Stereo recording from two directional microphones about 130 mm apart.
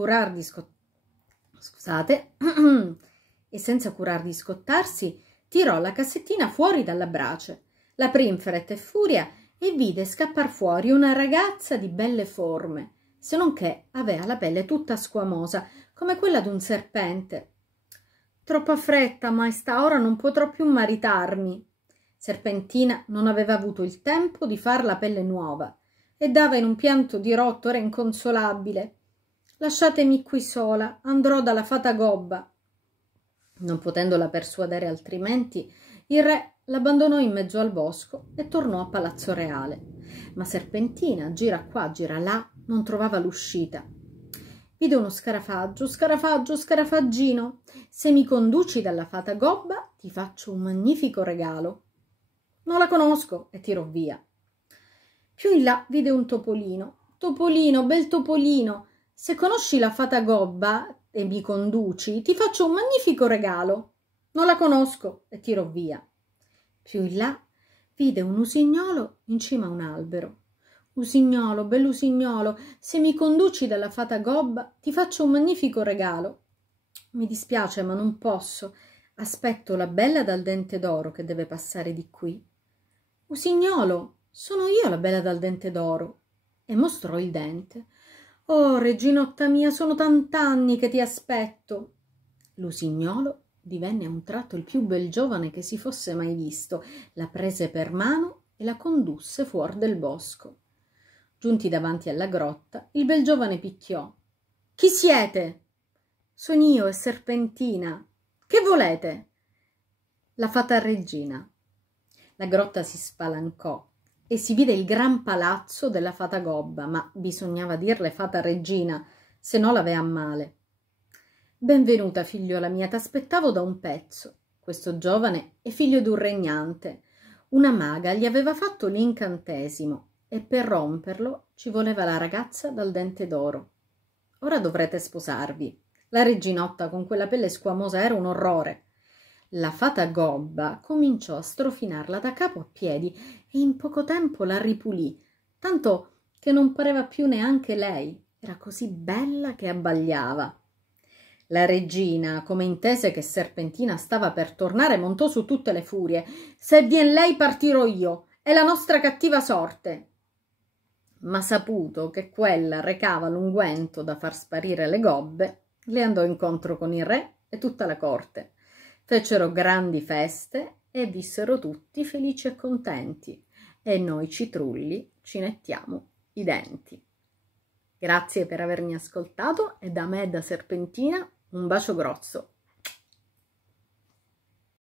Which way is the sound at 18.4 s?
20° right (ahead or behind).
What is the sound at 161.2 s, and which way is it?
Speech, 20° right (ahead or behind).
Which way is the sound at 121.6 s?
25° right (ahead or behind).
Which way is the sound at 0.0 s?
25° right (ahead or behind).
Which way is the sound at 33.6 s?
30° right (ahead or behind).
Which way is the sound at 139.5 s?
25° right (ahead or behind).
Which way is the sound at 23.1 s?
25° right (ahead or behind).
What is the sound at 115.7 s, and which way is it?
Speech, 30° right (ahead or behind).